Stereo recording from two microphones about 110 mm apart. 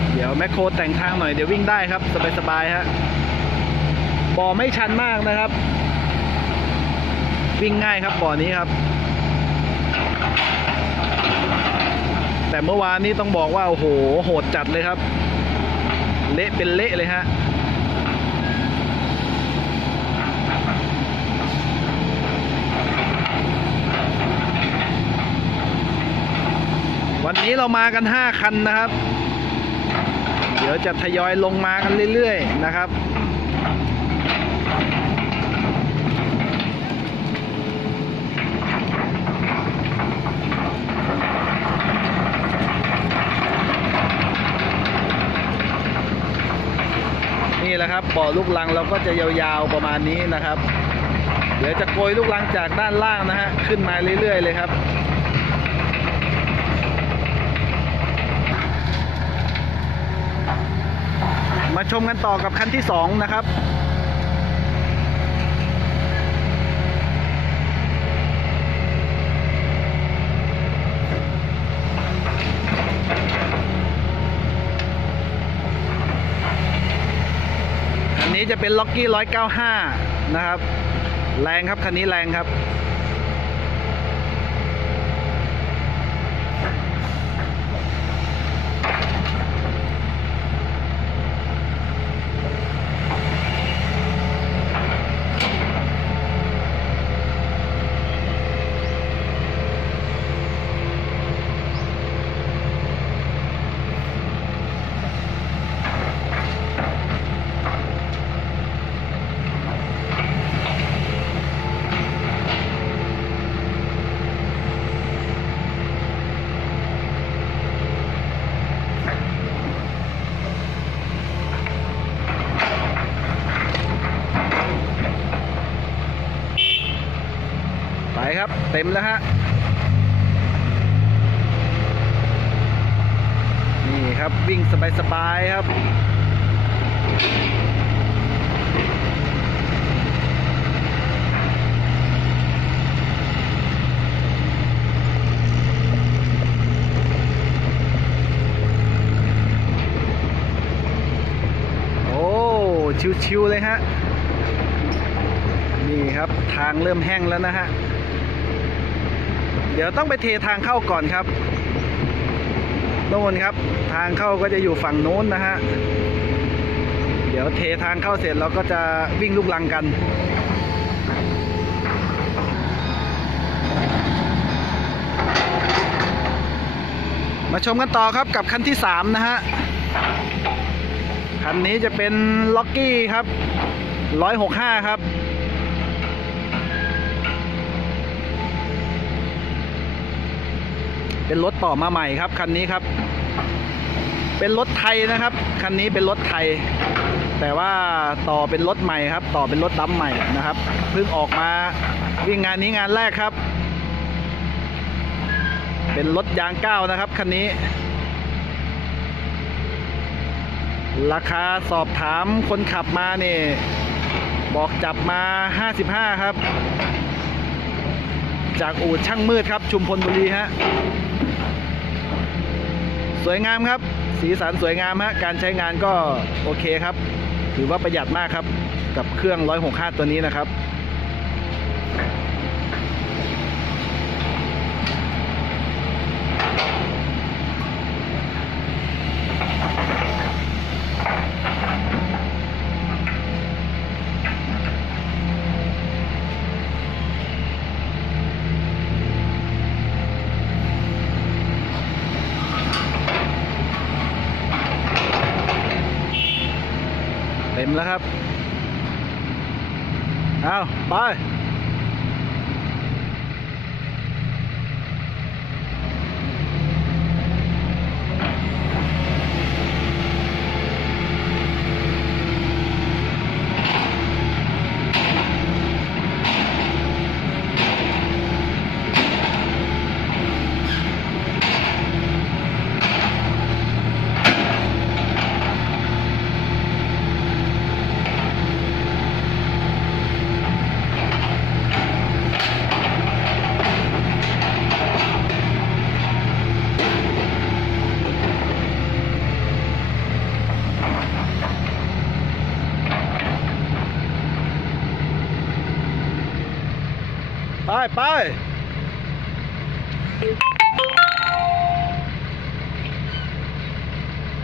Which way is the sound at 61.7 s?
15° right (ahead or behind).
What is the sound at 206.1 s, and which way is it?
Speech, 15° right (ahead or behind).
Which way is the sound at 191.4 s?
15° right (ahead or behind).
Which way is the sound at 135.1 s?
20° right (ahead or behind).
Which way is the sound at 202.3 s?
20° right (ahead or behind).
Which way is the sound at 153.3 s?
20° right (ahead or behind).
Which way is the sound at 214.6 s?
15° right (ahead or behind).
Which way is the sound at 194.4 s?
15° right (ahead or behind).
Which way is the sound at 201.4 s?
15° right (ahead or behind).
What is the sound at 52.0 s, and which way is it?
Speech, 5° right (ahead or behind).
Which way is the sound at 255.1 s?
5° left (ahead or behind).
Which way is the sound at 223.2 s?
15° right (ahead or behind).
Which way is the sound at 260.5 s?
15° right (ahead or behind).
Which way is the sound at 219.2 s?
15° right (ahead or behind).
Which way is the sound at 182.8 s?
20° right (ahead or behind).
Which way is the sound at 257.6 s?
15° right (ahead or behind).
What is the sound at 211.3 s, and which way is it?
Speech, 15° right (ahead or behind).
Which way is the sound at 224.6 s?
15° right (ahead or behind).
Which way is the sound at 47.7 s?
5° right (ahead or behind).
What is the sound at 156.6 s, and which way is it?
Speech, 20° right (ahead or behind).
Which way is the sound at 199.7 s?
5° right (ahead or behind).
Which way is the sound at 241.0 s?
5° left (ahead or behind).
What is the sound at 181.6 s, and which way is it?
Speech, 20° right (ahead or behind).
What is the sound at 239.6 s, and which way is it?
Music, centre (ahead or behind).